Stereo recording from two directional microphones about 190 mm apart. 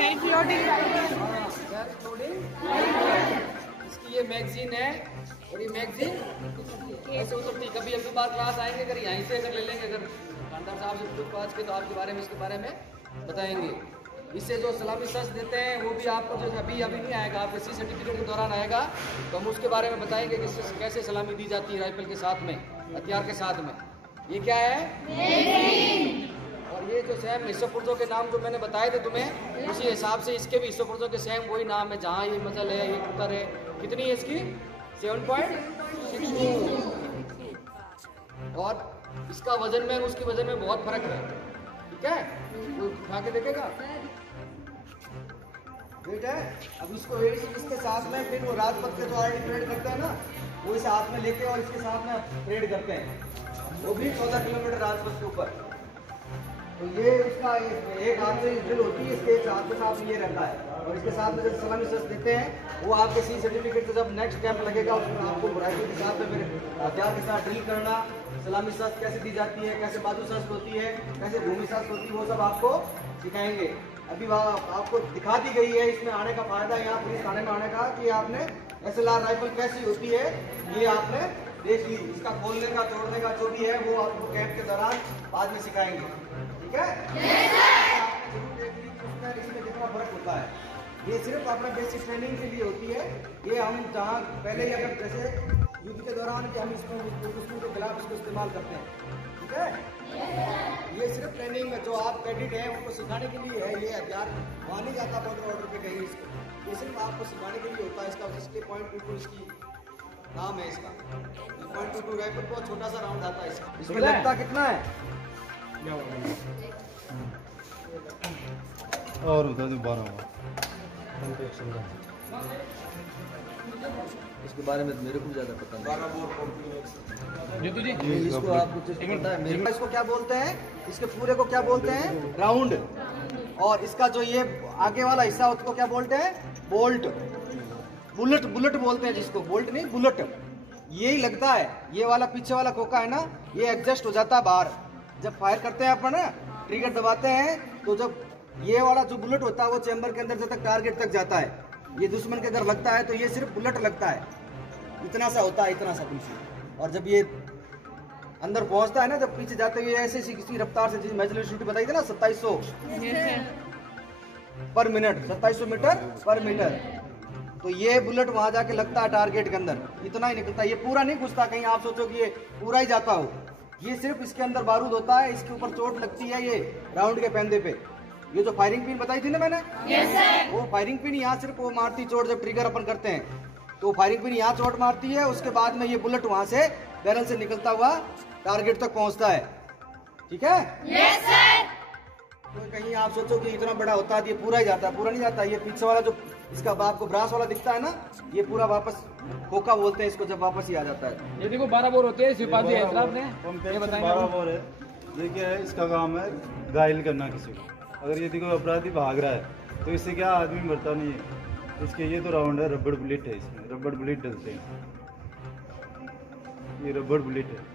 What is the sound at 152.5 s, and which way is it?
A woman's voice, 50° right (ahead or behind).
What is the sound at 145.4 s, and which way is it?
A man's voice, centre (ahead or behind).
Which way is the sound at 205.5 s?
Centre (ahead or behind).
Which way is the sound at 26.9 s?
5° left (ahead or behind).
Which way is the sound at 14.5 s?
5° right (ahead or behind).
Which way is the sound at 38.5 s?
5° left (ahead or behind).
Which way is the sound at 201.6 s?
30° right (ahead or behind).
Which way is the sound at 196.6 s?
5° right (ahead or behind).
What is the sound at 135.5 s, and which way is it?
A man's voice, centre (ahead or behind).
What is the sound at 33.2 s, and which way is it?
A man's voice, 5° left (ahead or behind).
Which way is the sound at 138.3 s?
5° left (ahead or behind).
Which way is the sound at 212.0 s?
5° right (ahead or behind).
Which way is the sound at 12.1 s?
5° left (ahead or behind).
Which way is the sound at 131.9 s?
5° left (ahead or behind).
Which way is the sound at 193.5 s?
45° right (ahead or behind).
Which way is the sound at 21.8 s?
5° left (ahead or behind).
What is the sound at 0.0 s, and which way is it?
Chatter, 30° left (ahead or behind).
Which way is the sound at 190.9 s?
40° left (ahead or behind).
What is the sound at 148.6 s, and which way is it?
A man's voice, 30° right (ahead or behind).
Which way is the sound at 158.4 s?
20° right (ahead or behind).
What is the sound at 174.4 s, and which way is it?
A man's voice, 10° right (ahead or behind).